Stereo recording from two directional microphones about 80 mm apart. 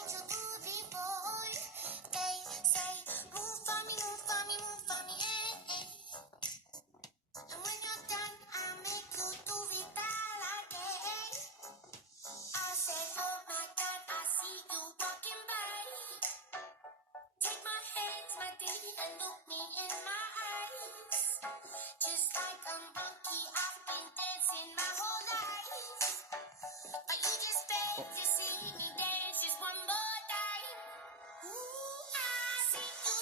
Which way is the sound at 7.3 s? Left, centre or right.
Left.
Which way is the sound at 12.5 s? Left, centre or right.
Left.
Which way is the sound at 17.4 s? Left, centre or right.
Left.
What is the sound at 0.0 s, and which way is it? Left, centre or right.
Music, right.